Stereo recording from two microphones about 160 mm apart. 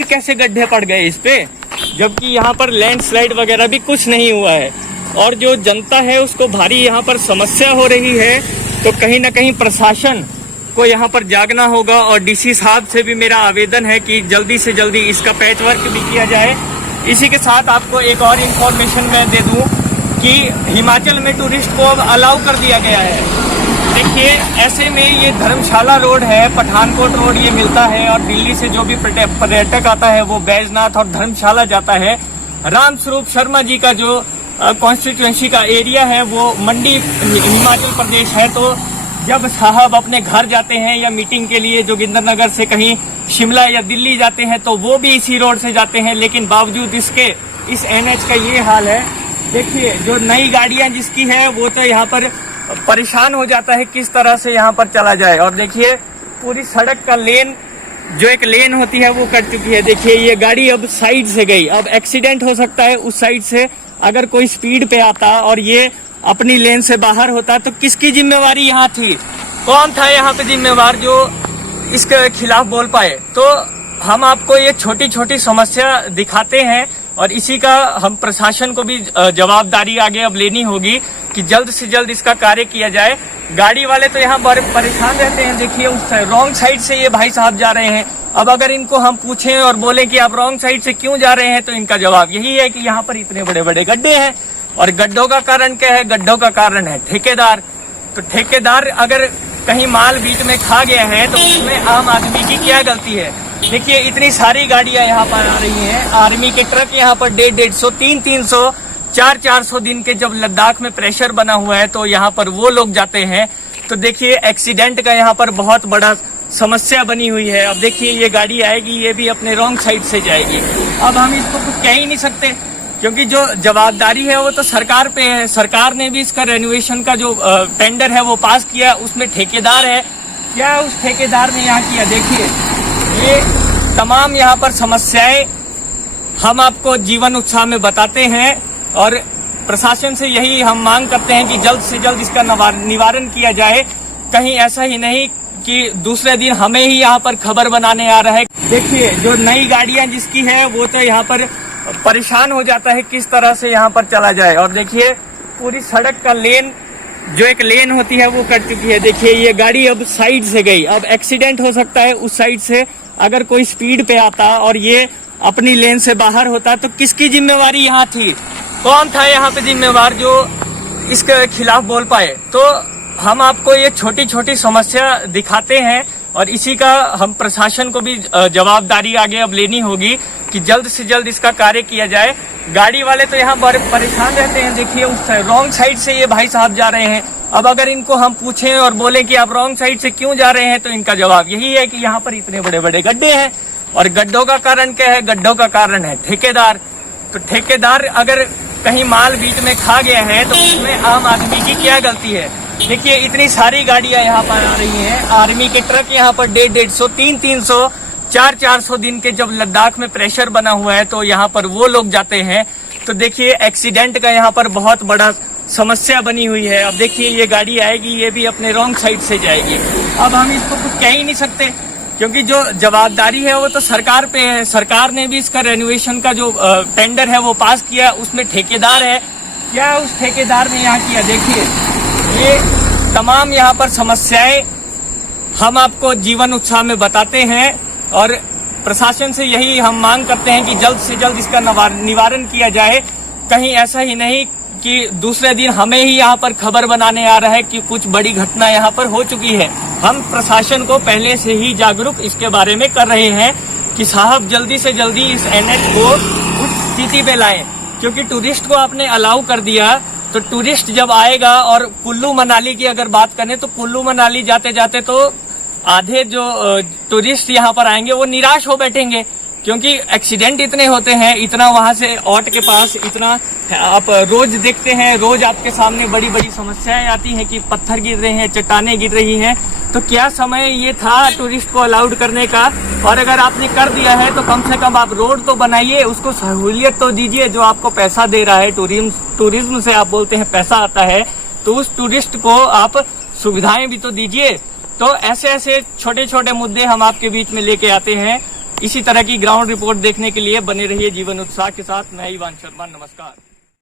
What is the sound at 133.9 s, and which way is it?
Speech, 10° right (ahead or behind).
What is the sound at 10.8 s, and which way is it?
Speech, 85° right.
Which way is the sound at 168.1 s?
20° right (ahead or behind).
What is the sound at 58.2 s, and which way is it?
Speech, 85° right.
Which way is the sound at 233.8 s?
15° right (ahead or behind).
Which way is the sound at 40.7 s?
55° right (ahead or behind).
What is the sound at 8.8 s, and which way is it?
Speech, 55° right (ahead or behind).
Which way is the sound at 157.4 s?
80° right.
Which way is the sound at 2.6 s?
40° right (ahead or behind).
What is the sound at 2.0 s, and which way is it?
Speech, 60° right (ahead or behind).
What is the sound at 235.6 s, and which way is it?
Speech, 5° right (ahead or behind).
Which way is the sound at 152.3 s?
30° right (ahead or behind).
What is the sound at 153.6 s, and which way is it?
Speech, 15° right (ahead or behind).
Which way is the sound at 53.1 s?
35° right (ahead or behind).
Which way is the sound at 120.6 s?
50° left (ahead or behind).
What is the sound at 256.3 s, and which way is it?
Vehicle, 10° left (ahead or behind).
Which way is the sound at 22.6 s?
55° right (ahead or behind).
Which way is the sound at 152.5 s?
45° right (ahead or behind).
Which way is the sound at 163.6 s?
65° right (ahead or behind).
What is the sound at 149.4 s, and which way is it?
Speech, 55° right (ahead or behind).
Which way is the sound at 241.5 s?
15° right (ahead or behind).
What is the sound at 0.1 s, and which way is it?
Speech, 80° right.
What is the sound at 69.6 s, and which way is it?
Speech, 5° right (ahead or behind).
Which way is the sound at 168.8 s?
5° right (ahead or behind).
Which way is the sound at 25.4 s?
15° right (ahead or behind).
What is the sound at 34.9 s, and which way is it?
Speech, 45° right (ahead or behind).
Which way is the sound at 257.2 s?
10° right (ahead or behind).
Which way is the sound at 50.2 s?
50° right (ahead or behind).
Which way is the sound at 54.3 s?
20° right (ahead or behind).